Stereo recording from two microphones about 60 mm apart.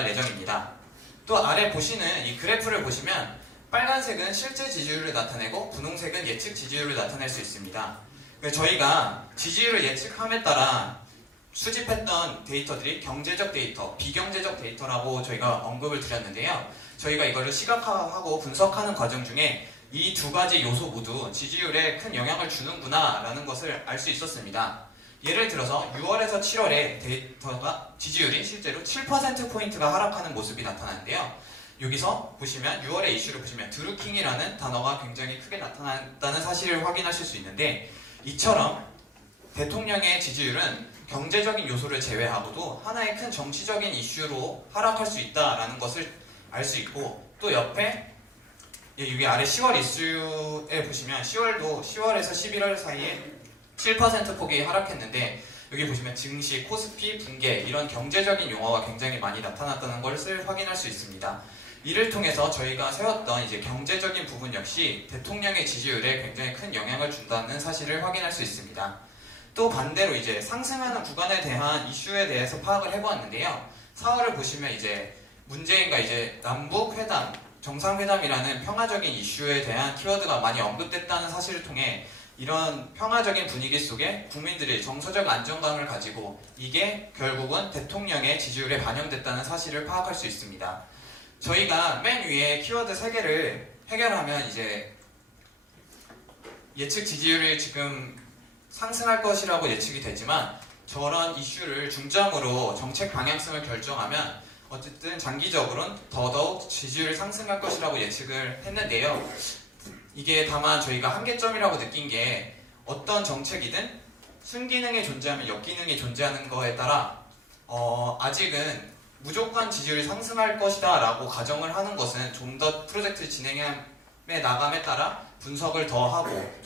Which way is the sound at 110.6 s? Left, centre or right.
Left.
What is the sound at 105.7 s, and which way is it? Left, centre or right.
Speech, left.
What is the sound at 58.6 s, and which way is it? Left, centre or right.
A man's voice, left.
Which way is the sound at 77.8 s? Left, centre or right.
Left.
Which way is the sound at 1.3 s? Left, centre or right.
Left.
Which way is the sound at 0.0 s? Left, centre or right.
Left.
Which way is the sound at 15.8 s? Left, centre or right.
Left.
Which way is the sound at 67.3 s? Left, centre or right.
Left.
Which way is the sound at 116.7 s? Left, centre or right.
Left.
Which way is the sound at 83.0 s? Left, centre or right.
Left.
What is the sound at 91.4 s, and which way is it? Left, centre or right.
Speech, left.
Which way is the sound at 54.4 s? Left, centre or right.
Left.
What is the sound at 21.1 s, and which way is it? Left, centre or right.
Speech, left.